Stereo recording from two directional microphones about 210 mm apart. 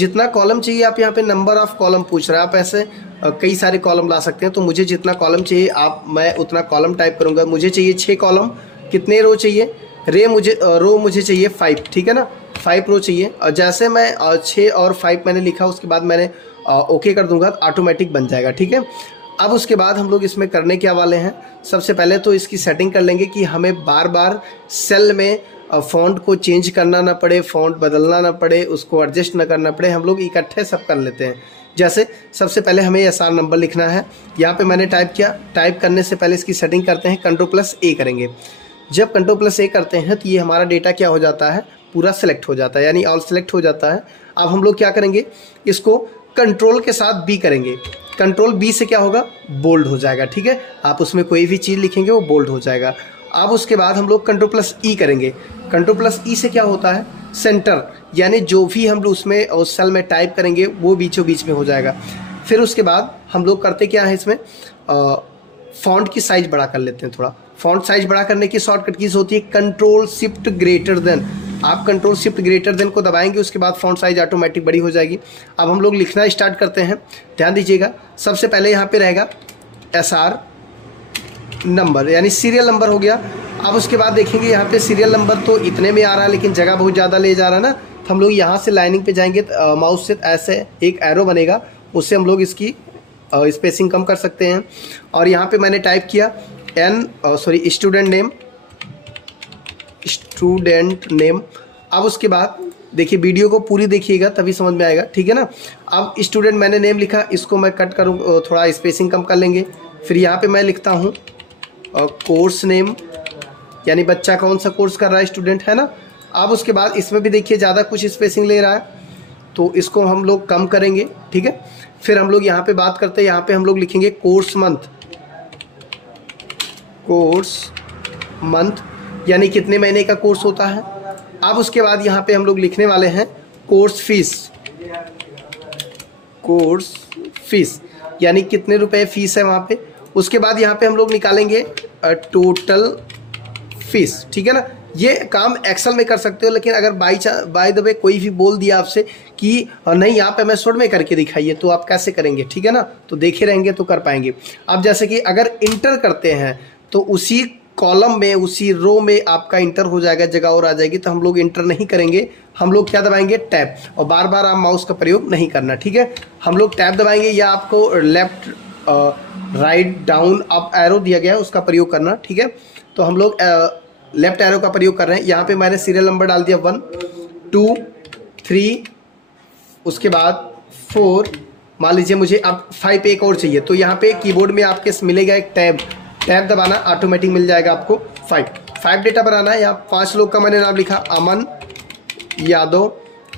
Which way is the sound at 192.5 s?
50° left (ahead or behind).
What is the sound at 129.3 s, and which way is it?
Speech, 50° left (ahead or behind).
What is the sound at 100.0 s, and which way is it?
A man's voice, 45° left (ahead or behind).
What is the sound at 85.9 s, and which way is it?
A man's voice, 50° left (ahead or behind).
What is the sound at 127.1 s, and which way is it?
Speech, 50° left (ahead or behind).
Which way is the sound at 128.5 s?
50° left (ahead or behind).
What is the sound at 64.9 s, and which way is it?
Speech, 50° left (ahead or behind).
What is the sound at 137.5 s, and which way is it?
Speech, 50° left (ahead or behind).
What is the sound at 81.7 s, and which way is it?
Speech, 50° left (ahead or behind).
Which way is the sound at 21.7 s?
50° left (ahead or behind).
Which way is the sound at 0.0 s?
50° left (ahead or behind).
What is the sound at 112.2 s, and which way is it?
Speech, 50° left (ahead or behind).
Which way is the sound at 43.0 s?
50° left (ahead or behind).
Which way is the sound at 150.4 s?
55° left (ahead or behind).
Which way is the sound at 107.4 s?
50° left (ahead or behind).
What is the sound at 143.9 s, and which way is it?
Speech, 50° left (ahead or behind).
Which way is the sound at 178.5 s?
50° left (ahead or behind).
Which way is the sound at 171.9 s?
50° left (ahead or behind).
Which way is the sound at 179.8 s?
45° left (ahead or behind).